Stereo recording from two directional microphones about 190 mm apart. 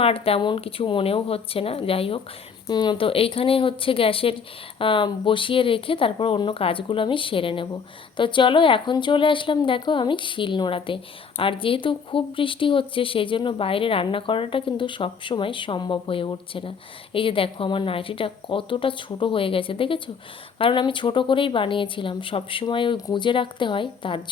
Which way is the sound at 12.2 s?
25° left (ahead or behind).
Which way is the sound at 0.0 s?
30° left (ahead or behind).